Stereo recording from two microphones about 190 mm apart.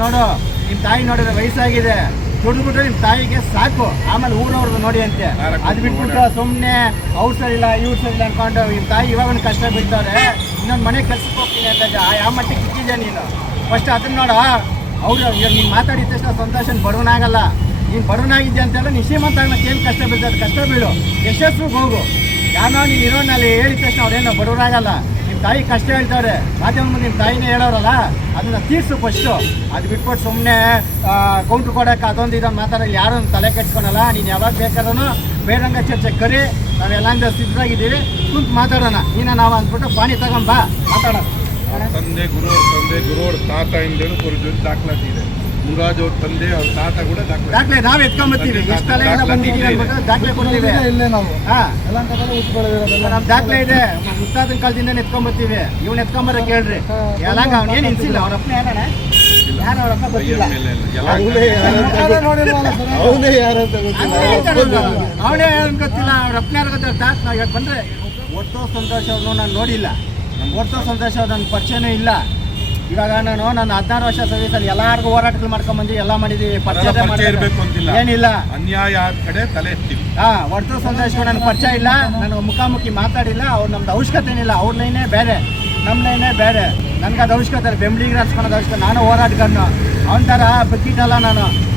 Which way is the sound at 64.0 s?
10° left (ahead or behind).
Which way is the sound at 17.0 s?
10° left (ahead or behind).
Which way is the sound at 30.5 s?
10° left (ahead or behind).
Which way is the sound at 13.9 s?
10° left (ahead or behind).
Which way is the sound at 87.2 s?
10° left (ahead or behind).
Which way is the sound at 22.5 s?
10° left (ahead or behind).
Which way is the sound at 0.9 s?
10° left (ahead or behind).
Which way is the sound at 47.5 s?
15° left (ahead or behind).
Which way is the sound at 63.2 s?
25° left (ahead or behind).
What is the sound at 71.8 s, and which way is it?
Speech, 10° left (ahead or behind).